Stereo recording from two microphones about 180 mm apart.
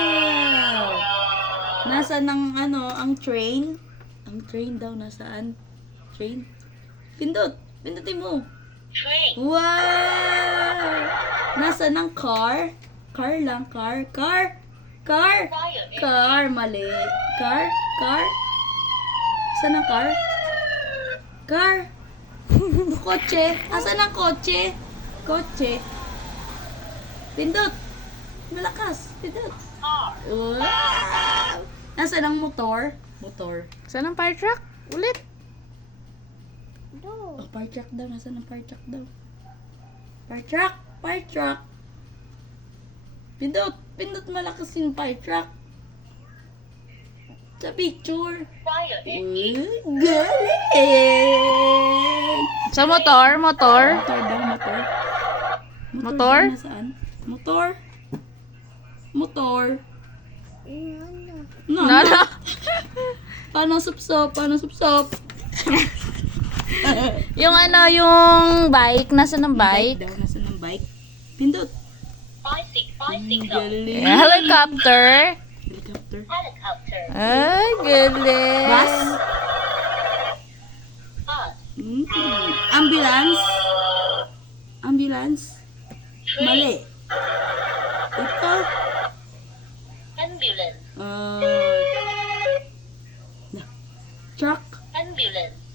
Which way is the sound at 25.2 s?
15° right (ahead or behind).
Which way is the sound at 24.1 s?
15° right (ahead or behind).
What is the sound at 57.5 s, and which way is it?
Speech, 40° right (ahead or behind).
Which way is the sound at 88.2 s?
5° right (ahead or behind).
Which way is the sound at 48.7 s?
15° right (ahead or behind).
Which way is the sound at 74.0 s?
10° left (ahead or behind).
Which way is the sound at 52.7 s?
20° left (ahead or behind).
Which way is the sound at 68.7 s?
20° left (ahead or behind).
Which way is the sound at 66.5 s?
10° left (ahead or behind).